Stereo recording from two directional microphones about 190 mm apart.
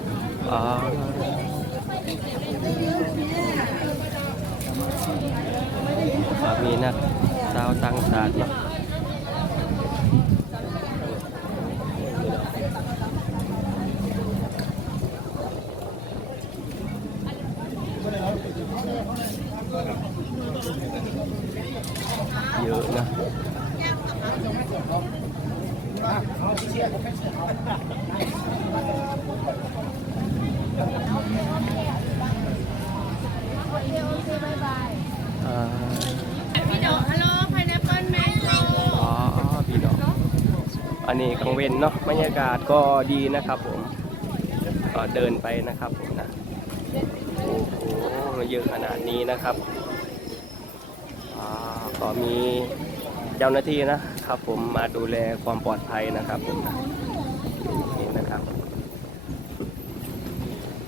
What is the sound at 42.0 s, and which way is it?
Speech, 10° left (ahead or behind).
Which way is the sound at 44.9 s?
Centre (ahead or behind).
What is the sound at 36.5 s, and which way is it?
Vehicle, 60° left (ahead or behind).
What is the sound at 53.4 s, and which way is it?
Speech, 5° left (ahead or behind).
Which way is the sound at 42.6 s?
15° right (ahead or behind).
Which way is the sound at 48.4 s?
Centre (ahead or behind).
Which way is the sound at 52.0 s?
10° left (ahead or behind).